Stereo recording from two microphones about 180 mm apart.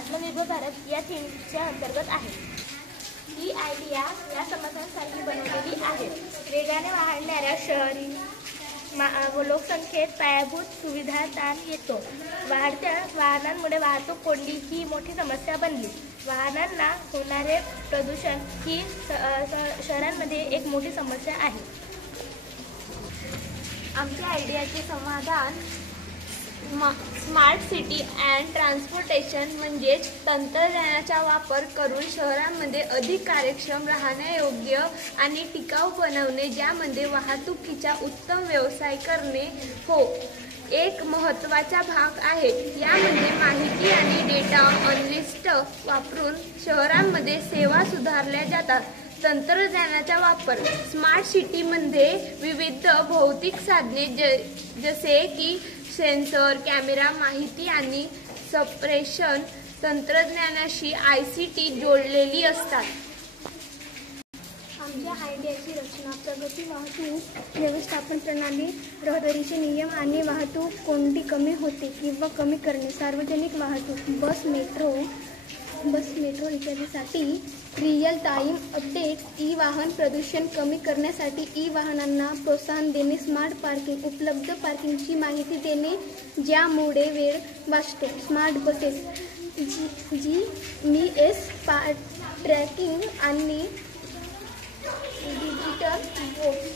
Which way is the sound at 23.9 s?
15° right (ahead or behind).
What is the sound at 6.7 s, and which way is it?
A woman's voice, 35° left (ahead or behind).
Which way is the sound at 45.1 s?
60° right (ahead or behind).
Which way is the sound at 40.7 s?
65° right (ahead or behind).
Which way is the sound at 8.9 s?
50° left (ahead or behind).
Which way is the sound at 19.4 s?
50° left (ahead or behind).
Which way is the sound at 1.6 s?
35° left (ahead or behind).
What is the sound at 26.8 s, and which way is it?
A child's voice, 30° right (ahead or behind).